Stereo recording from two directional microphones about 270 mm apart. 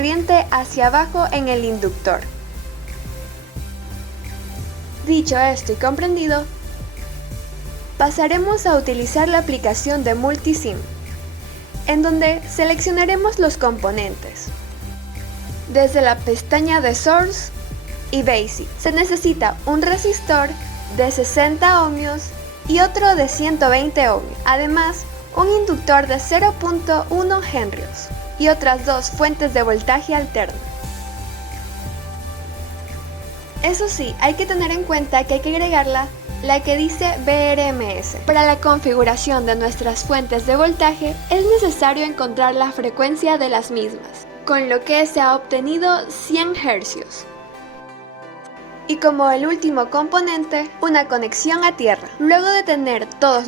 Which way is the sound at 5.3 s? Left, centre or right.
Centre.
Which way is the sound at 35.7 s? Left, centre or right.
Centre.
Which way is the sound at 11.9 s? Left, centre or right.
Right.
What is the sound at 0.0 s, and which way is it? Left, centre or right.
A woman's voice, right.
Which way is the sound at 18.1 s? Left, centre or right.
Right.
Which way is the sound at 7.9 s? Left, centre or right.
Right.